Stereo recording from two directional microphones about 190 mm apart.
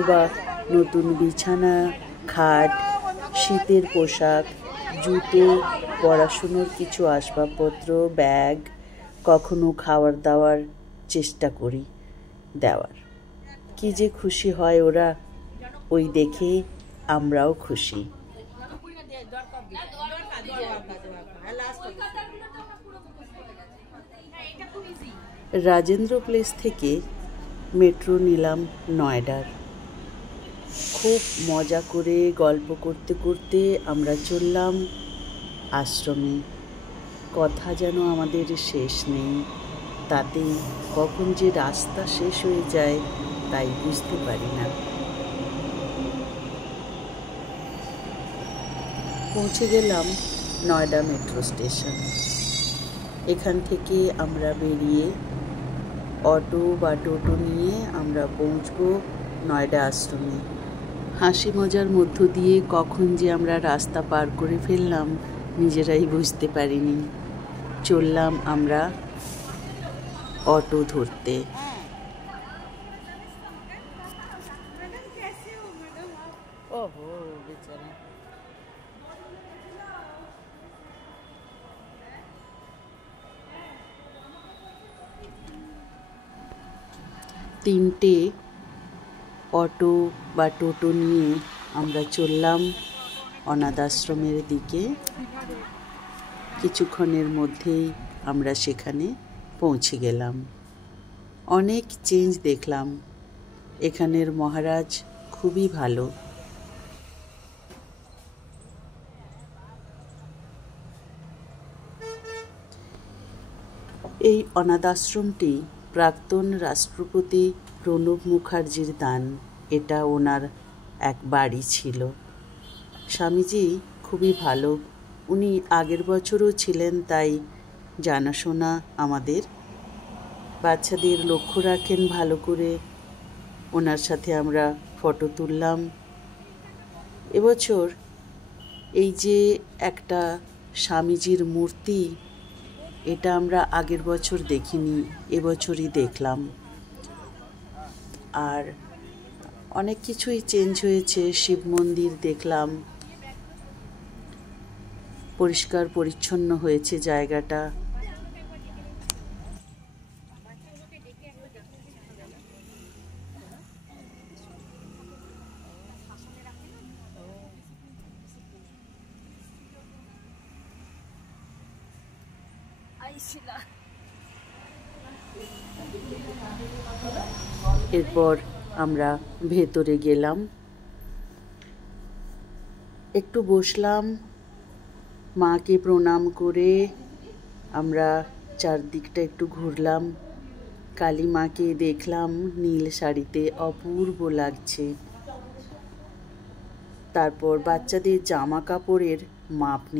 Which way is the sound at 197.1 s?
10° left (ahead or behind).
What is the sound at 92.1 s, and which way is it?
Speech, 5° left (ahead or behind).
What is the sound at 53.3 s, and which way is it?
Speech, 20° left (ahead or behind).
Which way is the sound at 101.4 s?
Centre (ahead or behind).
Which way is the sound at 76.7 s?
15° left (ahead or behind).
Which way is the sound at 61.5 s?
5° right (ahead or behind).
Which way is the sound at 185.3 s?
10° left (ahead or behind).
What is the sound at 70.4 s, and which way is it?
Speech, 5° left (ahead or behind).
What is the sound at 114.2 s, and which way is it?
A woman's voice, 10° left (ahead or behind).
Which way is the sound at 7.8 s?
15° left (ahead or behind).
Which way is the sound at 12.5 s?
15° left (ahead or behind).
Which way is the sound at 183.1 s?
10° left (ahead or behind).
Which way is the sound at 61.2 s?
5° left (ahead or behind).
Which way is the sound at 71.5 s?
15° left (ahead or behind).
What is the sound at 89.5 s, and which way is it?
Speech, 5° left (ahead or behind).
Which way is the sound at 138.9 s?
Centre (ahead or behind).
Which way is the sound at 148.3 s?
5° right (ahead or behind).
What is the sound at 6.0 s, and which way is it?
Speech, 10° left (ahead or behind).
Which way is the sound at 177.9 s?
5° right (ahead or behind).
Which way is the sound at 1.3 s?
10° left (ahead or behind).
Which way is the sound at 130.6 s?
5° left (ahead or behind).